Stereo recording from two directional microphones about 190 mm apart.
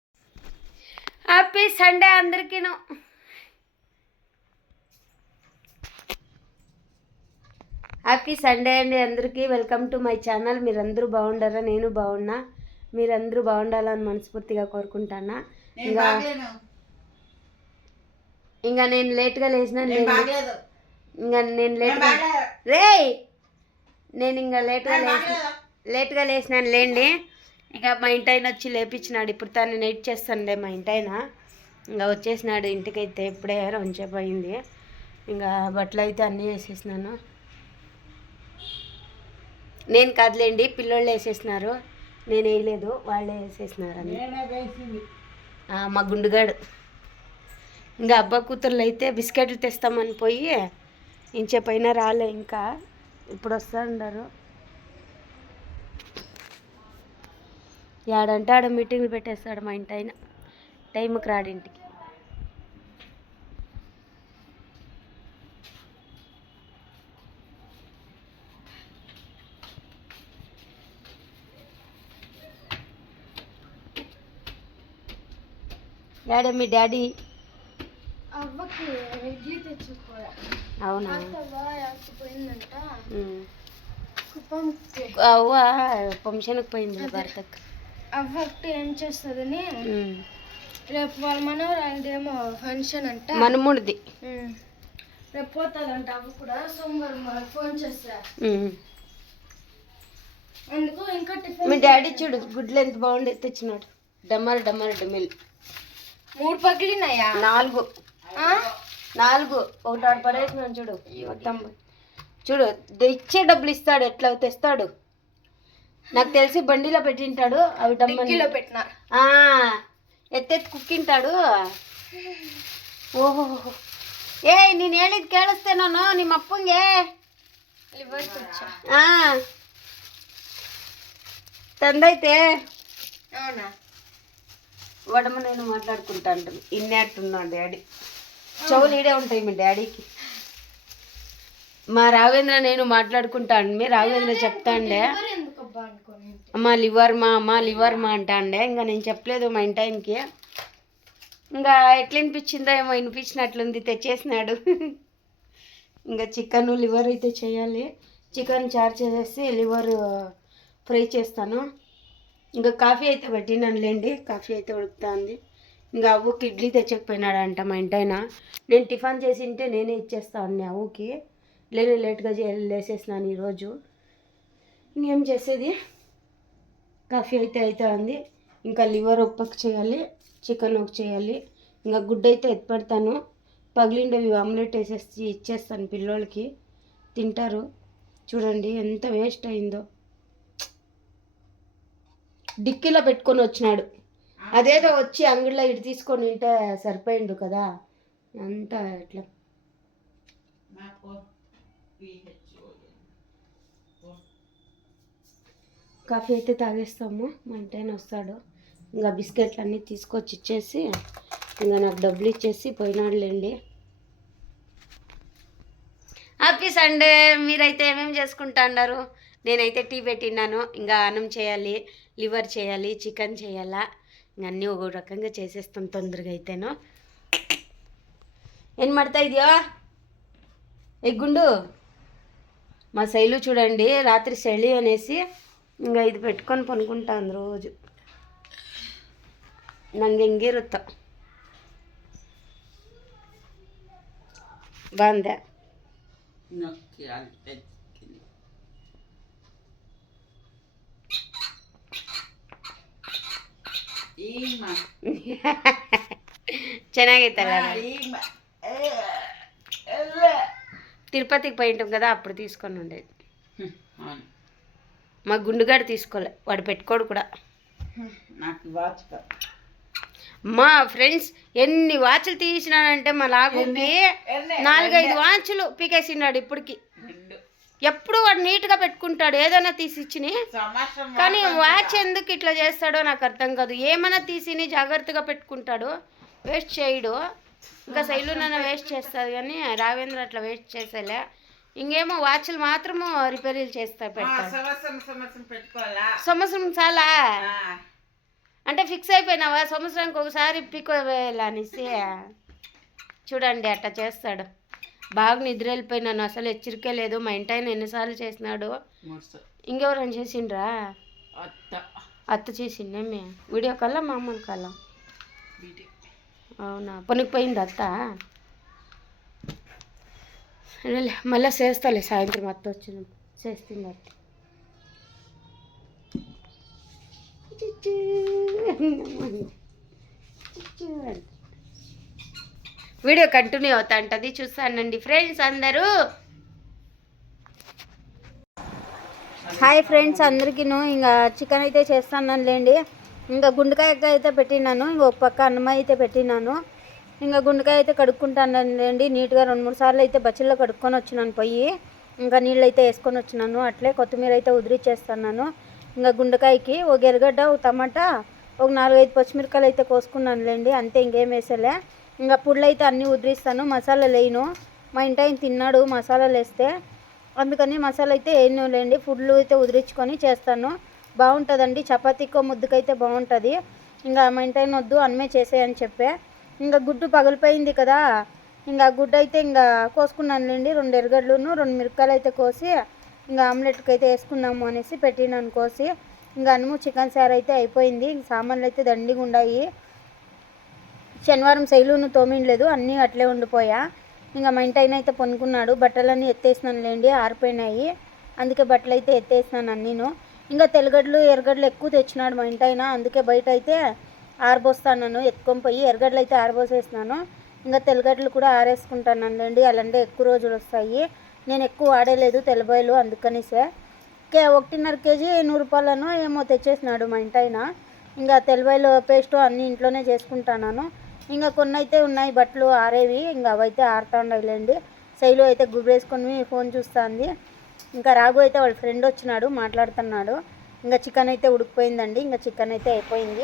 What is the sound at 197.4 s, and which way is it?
A woman's voice, 30° right (ahead or behind).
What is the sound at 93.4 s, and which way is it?
Speech, 5° left (ahead or behind).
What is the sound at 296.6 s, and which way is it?
A woman's voice, centre (ahead or behind).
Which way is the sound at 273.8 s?
5° right (ahead or behind).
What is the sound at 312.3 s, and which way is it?
A woman's voice, centre (ahead or behind).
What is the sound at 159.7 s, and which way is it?
A woman's voice, 20° left (ahead or behind).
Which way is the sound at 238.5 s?
15° right (ahead or behind).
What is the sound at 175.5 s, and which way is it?
Speech, 25° right (ahead or behind).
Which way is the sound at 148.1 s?
50° left (ahead or behind).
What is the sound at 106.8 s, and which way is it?
A woman's voice, 10° left (ahead or behind).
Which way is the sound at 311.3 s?
30° right (ahead or behind).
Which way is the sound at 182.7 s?
40° right (ahead or behind).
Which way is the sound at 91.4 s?
20° right (ahead or behind).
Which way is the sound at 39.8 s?
20° left (ahead or behind).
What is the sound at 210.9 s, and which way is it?
Typing, 10° left (ahead or behind).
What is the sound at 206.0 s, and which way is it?
A woman's voice, 40° right (ahead or behind).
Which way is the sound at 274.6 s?
Centre (ahead or behind).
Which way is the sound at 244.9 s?
Centre (ahead or behind).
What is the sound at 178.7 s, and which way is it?
Speech, 45° right (ahead or behind).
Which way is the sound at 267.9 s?
45° right (ahead or behind).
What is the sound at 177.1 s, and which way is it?
A woman's voice, 35° right (ahead or behind).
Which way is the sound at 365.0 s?
15° left (ahead or behind).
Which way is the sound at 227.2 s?
5° left (ahead or behind).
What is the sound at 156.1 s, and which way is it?
Speech, 10° left (ahead or behind).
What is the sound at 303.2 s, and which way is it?
A woman's voice, centre (ahead or behind).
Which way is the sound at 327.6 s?
10° right (ahead or behind).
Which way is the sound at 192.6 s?
45° right (ahead or behind).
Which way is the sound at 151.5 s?
5° right (ahead or behind).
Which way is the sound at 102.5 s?
25° left (ahead or behind).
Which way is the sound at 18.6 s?
20° right (ahead or behind).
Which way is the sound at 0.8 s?
Centre (ahead or behind).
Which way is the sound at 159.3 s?
25° left (ahead or behind).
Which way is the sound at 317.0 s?
5° right (ahead or behind).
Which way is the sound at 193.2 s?
30° right (ahead or behind).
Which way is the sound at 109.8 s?
25° left (ahead or behind).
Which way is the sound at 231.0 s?
20° left (ahead or behind).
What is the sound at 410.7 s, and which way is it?
A woman's voice, 15° left (ahead or behind).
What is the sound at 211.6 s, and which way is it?
Speech, 45° right (ahead or behind).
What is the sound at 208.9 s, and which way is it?
Speech, 50° right (ahead or behind).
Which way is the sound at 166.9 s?
5° left (ahead or behind).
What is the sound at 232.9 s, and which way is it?
A woman's voice, 15° left (ahead or behind).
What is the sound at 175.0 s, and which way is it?
A woman's voice, 10° right (ahead or behind).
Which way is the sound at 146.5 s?
5° left (ahead or behind).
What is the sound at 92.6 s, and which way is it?
A woman's voice, 20° right (ahead or behind).